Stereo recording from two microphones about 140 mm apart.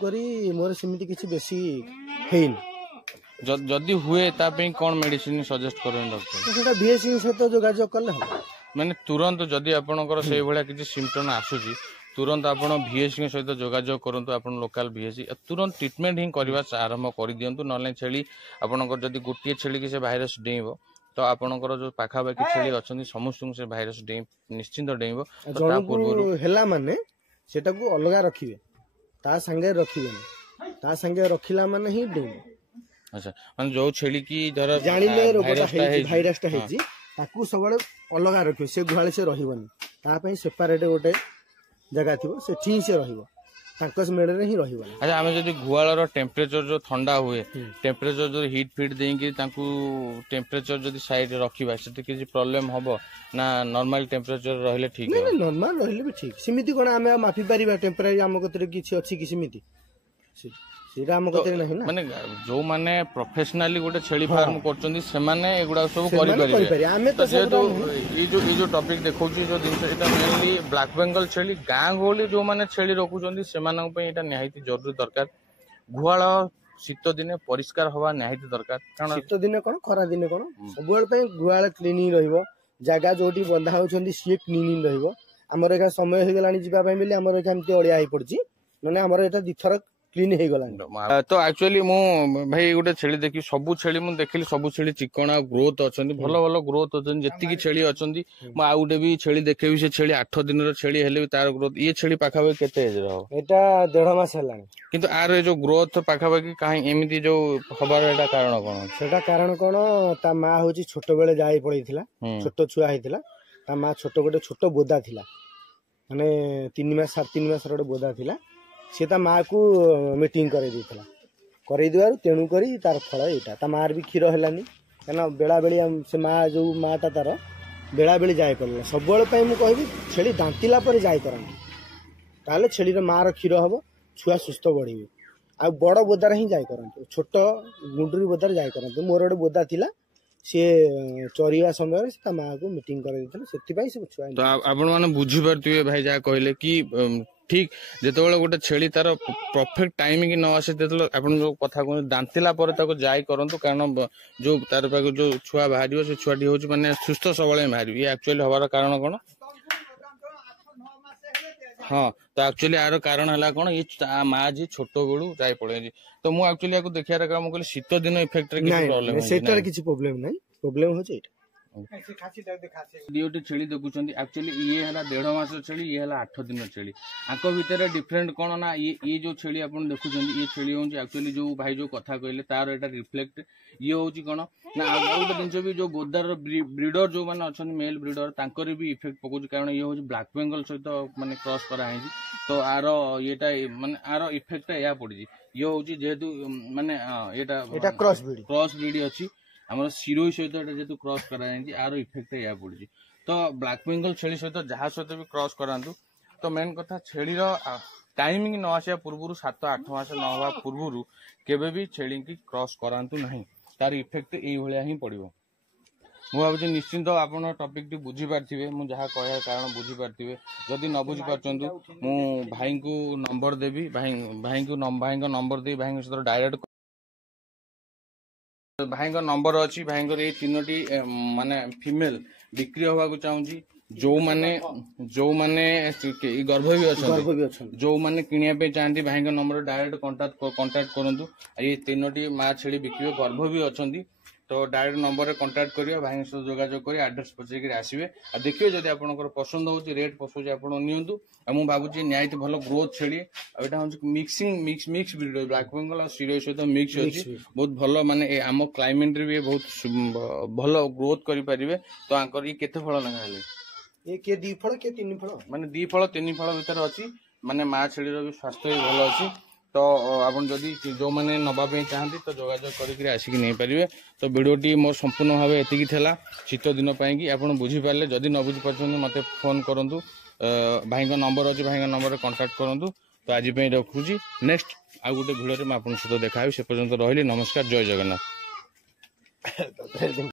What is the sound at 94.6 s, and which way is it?
Speech, 85° right.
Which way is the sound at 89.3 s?
65° right (ahead or behind).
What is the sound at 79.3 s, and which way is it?
Speech, 75° right (ahead or behind).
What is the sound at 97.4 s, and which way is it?
Speech, 90° right.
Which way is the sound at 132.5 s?
65° right (ahead or behind).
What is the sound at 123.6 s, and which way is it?
Speech, 50° right (ahead or behind).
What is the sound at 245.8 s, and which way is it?
Speech, 75° right (ahead or behind).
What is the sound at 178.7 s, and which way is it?
A man's voice, 30° right (ahead or behind).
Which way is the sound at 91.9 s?
85° right.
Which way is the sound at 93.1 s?
10° left (ahead or behind).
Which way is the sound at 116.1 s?
60° right (ahead or behind).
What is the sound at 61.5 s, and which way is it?
Speech, 90° right.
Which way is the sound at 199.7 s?
35° right (ahead or behind).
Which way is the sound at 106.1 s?
60° right (ahead or behind).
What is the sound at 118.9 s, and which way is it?
Speech, 80° right.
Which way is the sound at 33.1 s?
35° right (ahead or behind).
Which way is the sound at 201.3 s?
85° right.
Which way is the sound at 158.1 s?
50° right (ahead or behind).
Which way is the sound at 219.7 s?
35° right (ahead or behind).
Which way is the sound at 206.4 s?
25° right (ahead or behind).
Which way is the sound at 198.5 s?
45° right (ahead or behind).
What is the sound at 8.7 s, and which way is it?
A man's voice, 40° right (ahead or behind).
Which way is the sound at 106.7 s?
75° right (ahead or behind).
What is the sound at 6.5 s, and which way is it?
Speech, 90° right.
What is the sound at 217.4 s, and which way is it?
Speech, 35° right (ahead or behind).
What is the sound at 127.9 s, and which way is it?
Speech, 65° right (ahead or behind).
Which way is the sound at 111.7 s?
65° right (ahead or behind).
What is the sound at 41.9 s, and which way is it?
Speech, 90° right.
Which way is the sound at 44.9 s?
45° right (ahead or behind).